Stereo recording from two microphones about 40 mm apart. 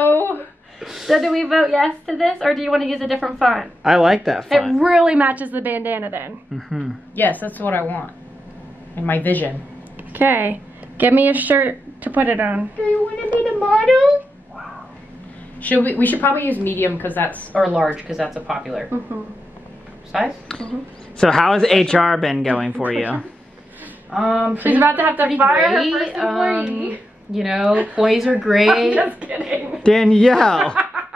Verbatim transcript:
Oh. So do we vote yes to this, or do you want to use a different font? I like that font. It really matches the bandana then. Mm-hmm. Yes, that's what I want. In my vision. Okay. Give me a shirt to put it on. Do you want to be the model? Wow. Should we, we should probably use medium because that's, or large because that's a popular mm-hmm. size. Mm-hmm. So how has H R been going for you? Um, She's about to have to fire her first employee. Um, you know, employees are great. I'm just kidding. Danielle.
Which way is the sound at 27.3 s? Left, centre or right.
Centre.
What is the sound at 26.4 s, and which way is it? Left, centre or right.
A woman's voice, right.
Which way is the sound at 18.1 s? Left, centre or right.
Centre.